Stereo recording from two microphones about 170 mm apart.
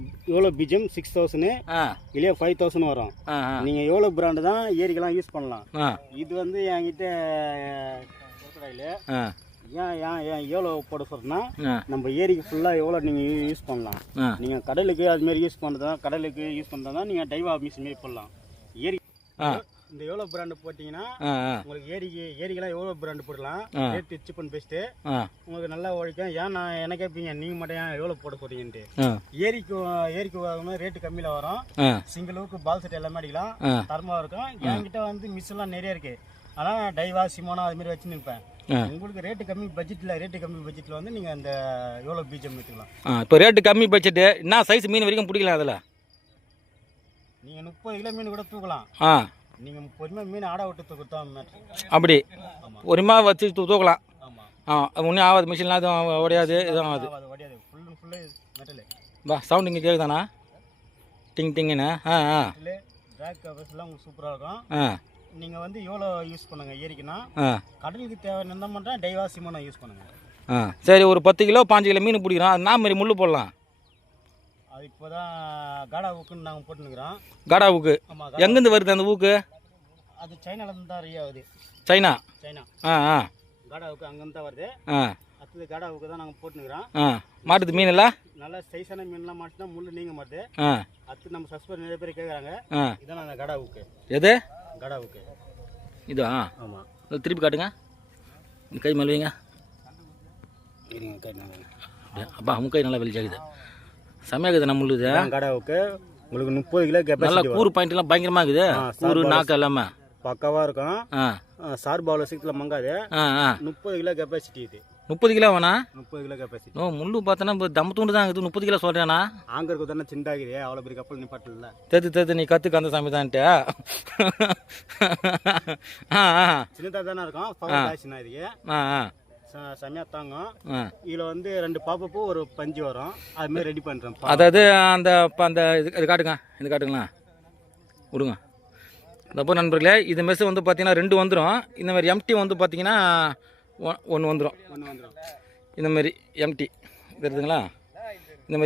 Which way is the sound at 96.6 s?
20° left (ahead or behind).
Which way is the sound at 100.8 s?
35° left (ahead or behind).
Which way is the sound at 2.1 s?
50° left (ahead or behind).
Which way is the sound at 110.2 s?
15° left (ahead or behind).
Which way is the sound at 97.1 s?
Centre (ahead or behind).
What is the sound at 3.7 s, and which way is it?
Speech, 45° left (ahead or behind).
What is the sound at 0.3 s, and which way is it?
Speech, 55° left (ahead or behind).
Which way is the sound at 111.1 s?
Centre (ahead or behind).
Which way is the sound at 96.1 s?
5° right (ahead or behind).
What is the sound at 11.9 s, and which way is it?
Speech, 30° left (ahead or behind).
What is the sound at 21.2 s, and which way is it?
Speech, 5° right (ahead or behind).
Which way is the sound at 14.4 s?
25° left (ahead or behind).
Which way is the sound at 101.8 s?
10° right (ahead or behind).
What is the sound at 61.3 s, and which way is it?
Speech, 5° right (ahead or behind).